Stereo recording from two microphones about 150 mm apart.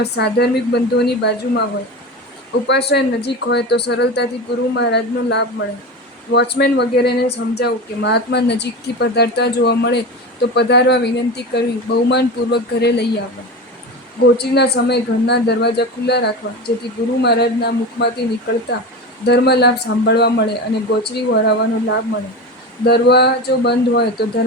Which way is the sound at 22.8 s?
90° left.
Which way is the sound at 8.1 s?
90° left.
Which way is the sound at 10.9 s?
90° left.